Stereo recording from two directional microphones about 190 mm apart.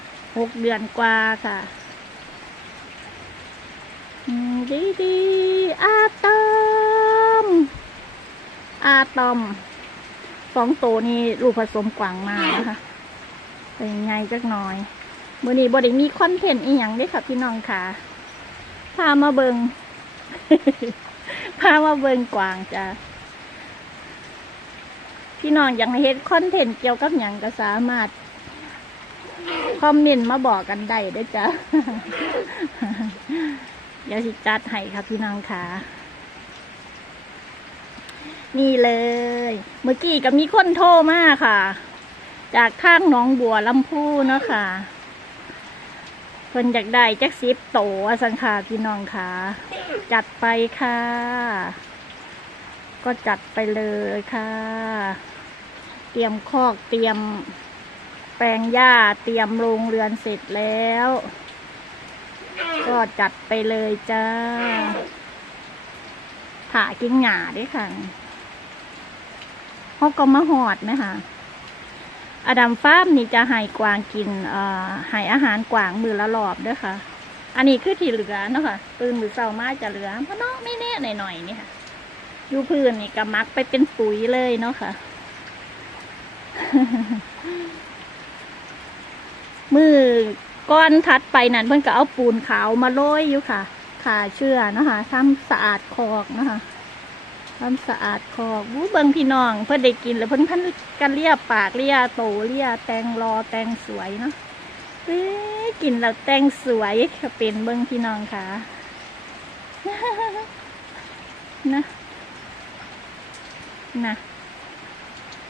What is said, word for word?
หกเดือนกว่าค่ะดีดีอาตอมอาตอมสองตัวนี้ลูกผสมกวางมานะคะเป็นไงจักหน่อยมื้อนี้บ่ได้มีคอนเทนต์อีหยังเด้ค่ะพี่น้องค่ะพามาเบิง พามาเบิงกวางจ้ะพี่น้องอยากให้เฮ็ดคอนเทนต์เกี่ยวกับหยังก็สามารถคอมเมนต์มาบอกกันได้เด้อจ้ะ เดี๋ยวสิจัดให้ค่ะพี่น้องค่ะนี่เลยเมื่อกี้ก็มีคนโทรมาค่ะจากข้างหนองบัวลำพูเนาะค่ะเพิ่นอยากได้จักสิบโตสังค่ะพี่น้องค่ะจัดไปค่ะก็จัดไปเลยค่ะเตรียมคอกเตรียมแปลงหญ้าเตรียมโรงเรือนเสร็จแล้วก็จัดไปเลยจ้าถ่ากินหญ้าด้วยค่ะเขาก็มาหอดไหมคะอดัมฟาร์มนี่จะให้กวางกินเอ่อให้อาหารกวางมือละรอบด้วยค่ะอันนี้คือที่เหลือเนาะค่ะปืนมือเศร้ามาจะเหลือเพราะน้องไม่แน่หน่อยๆนี่ค่ะยูพื้นนี่ก็มักไปเป็นปุ๋ยเลยเนาะค่ะ มือก้อนทัดไปนั่นเพิ่นก็เอาปูนขาวมาโรยอยู่ค่ะขาเชื่อนะคะทำสะอาดคอกนะคะทำสะอาดคอกวู้เบิ่งพี่น้องเพื่อได้กินแล้วเพิ่นพันกันเลียปากเลียโตเลียแตงรอแตงสวยเนาะเอ๊ะกินแล้วแตงสวยเป็นเบิ่งพี่น้องค่ะนะนะ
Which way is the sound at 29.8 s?
15° left (ahead or behind).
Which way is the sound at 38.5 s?
10° left (ahead or behind).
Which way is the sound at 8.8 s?
15° left (ahead or behind).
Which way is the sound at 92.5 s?
10° left (ahead or behind).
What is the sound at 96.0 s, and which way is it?
Speech, 25° left (ahead or behind).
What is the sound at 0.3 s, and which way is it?
Speech, 5° left (ahead or behind).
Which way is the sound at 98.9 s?
Centre (ahead or behind).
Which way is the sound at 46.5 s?
5° left (ahead or behind).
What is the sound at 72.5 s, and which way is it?
Speech, 10° left (ahead or behind).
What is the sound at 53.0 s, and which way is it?
Speech, 10° left (ahead or behind).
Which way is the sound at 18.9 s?
10° left (ahead or behind).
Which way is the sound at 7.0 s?
20° left (ahead or behind).